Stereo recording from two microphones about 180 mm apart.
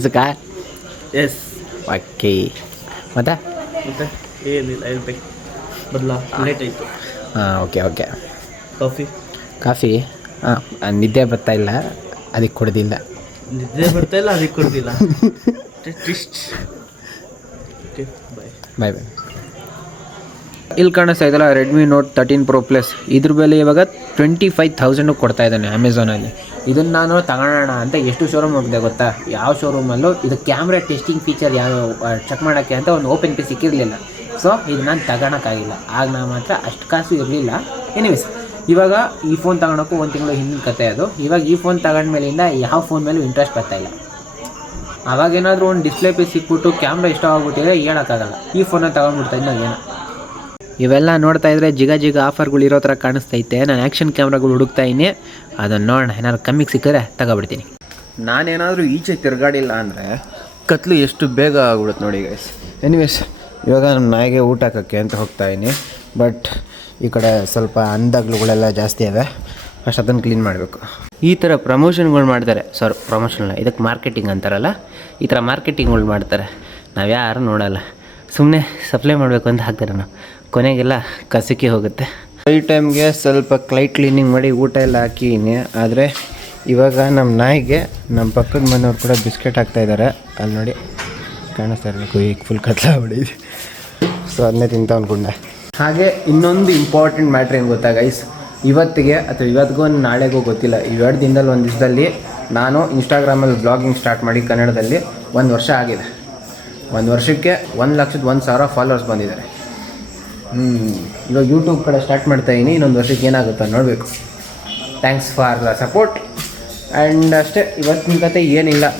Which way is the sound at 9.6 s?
25° left (ahead or behind).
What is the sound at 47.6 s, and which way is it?
Speech, 20° left (ahead or behind).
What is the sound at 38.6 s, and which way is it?
Speech, 15° left (ahead or behind).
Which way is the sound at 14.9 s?
20° left (ahead or behind).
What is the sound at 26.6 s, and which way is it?
Speech, 20° left (ahead or behind).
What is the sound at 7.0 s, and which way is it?
Speech, 20° left (ahead or behind).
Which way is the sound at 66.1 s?
10° left (ahead or behind).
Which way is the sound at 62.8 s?
25° left (ahead or behind).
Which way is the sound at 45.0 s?
15° left (ahead or behind).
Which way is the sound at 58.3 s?
15° right (ahead or behind).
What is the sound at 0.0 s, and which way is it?
Speech, 5° left (ahead or behind).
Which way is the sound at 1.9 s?
10° left (ahead or behind).